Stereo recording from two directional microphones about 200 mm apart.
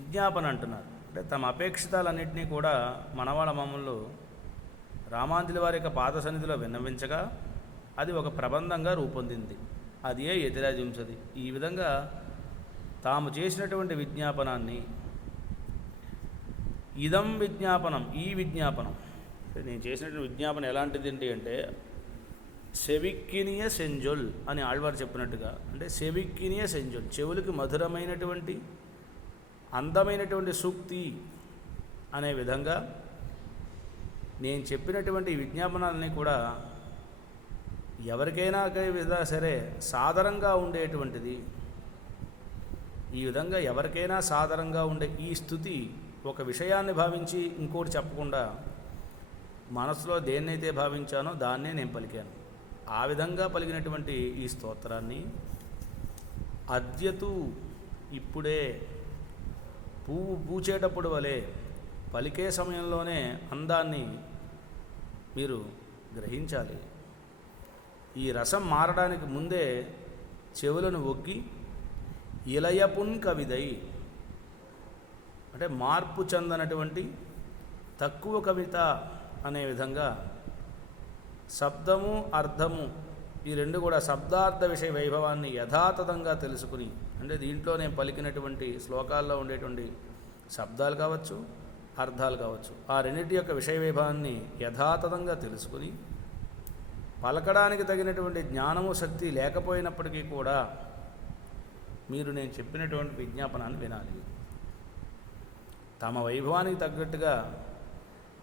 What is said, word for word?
విజ్ఞాపన అంటున్నారు. అంటే తమ అపేక్షితాలన్నింటినీ కూడా మనవాళ మామూలు రామాంజలి వారి యొక్క పాద సన్నిధిలో విన్నవించగా అది ఒక ప్రబంధంగా రూపొందింది. అది ఏ యతిరాజవింశతి. ఈ విధంగా తాము చేసినటువంటి విజ్ఞాపనాన్ని ఇదం విజ్ఞాపనం, ఈ విజ్ఞాపనం నేను చేసినటువంటి విజ్ఞాపనం ఎలాంటిది ఏంటి అంటే సెవిక్కినియ సెంజొల్ అని ఆళ్వారు చెప్పినట్టుగా, అంటే సెవిక్కినియ సెంజొల్ చెవులకి మధురమైనటువంటి అందమైనటువంటి సూక్తి అనే విధంగా నేను చెప్పినటువంటి విజ్ఞాపనాలని కూడా ఎవరికైనా విధంగా సరే సాధారణంగా ఉండేటువంటిది. ఈ విధంగా ఎవరికైనా సాధారణంగా ఉండే ఈ స్థుతి ఒక విషయాన్ని భావించి ఇంకోటి చెప్పకుండా మనసులో దేన్నైతే భావించానో దాన్నే నేను పలికాను. ఆ విధంగా పలికినటువంటి ఈ స్తోత్రాన్ని అద్యతు ఇప్పుడే పువ్వు పూచేటప్పుడు వలె పలికే సమయంలోనే అందాన్ని మీరు గ్రహించాలి. ఈ రసం మారడానికి ముందే చెవులను ఒగ్గి ఇలయపున్ కవిదై, అంటే మార్పు చెందనటువంటి తక్కువ కవిత అనే విధంగా శబ్దము అర్థము ఈ రెండు కూడా శబ్దార్థ విషయ వైభవాన్ని యథాతథంగా తెలుసుకుని, అంటే దీంట్లో నేను పలికినటువంటి శ్లోకాల్లో ఉండేటువంటి శబ్దాలు కావచ్చు అర్థాలు కావచ్చు ఆ రెండింటి యొక్క విషయ వైభవాన్ని యథాతథంగా తెలుసుకుని పలకడానికి తగినటువంటి జ్ఞానము శక్తి లేకపోయినప్పటికీ కూడా మీరు నేను చెప్పినటువంటి విజ్ఞాపనాన్ని వినాలి. తమ వైభవానికి తగ్గట్టుగా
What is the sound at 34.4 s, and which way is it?
A man's voice, 15° left (ahead or behind).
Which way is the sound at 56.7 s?
20° left (ahead or behind).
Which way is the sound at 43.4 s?
20° left (ahead or behind).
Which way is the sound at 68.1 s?
20° left (ahead or behind).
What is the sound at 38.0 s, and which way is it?
A man's voice, 20° left (ahead or behind).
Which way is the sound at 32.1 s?
15° left (ahead or behind).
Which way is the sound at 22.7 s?
5° left (ahead or behind).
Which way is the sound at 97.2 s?
20° left (ahead or behind).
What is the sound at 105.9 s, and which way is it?
A man's voice, 20° left (ahead or behind).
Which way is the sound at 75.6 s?
15° left (ahead or behind).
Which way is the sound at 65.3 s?
20° left (ahead or behind).